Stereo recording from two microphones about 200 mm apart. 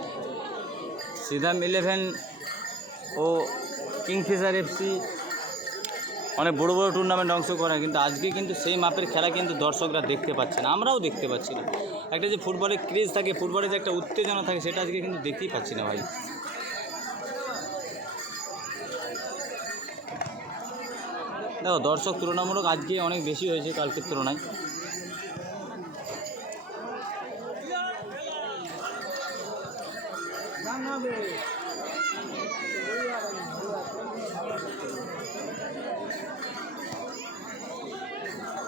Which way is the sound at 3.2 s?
10° right (ahead or behind).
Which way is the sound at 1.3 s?
15° right (ahead or behind).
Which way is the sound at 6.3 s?
5° right (ahead or behind).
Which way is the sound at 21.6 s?
20° right (ahead or behind).